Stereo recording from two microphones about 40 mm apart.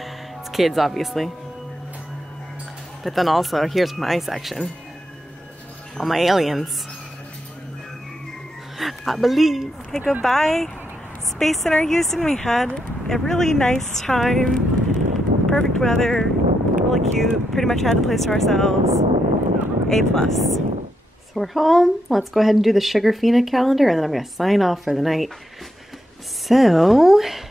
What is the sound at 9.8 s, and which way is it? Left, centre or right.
Speech, centre.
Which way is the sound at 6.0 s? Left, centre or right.
Centre.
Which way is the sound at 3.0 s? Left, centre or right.
Centre.